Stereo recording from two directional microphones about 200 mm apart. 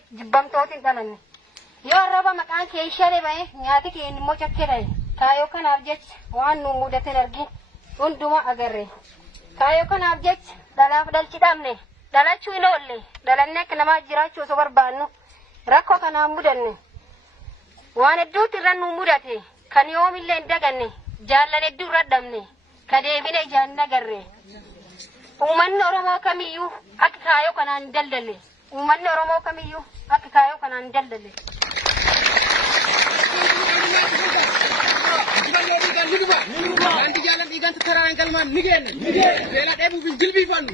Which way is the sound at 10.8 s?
15° left (ahead or behind).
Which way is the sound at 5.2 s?
10° left (ahead or behind).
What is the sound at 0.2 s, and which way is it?
A woman's voice, 5° left (ahead or behind).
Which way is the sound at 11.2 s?
Centre (ahead or behind).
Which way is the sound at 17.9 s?
Centre (ahead or behind).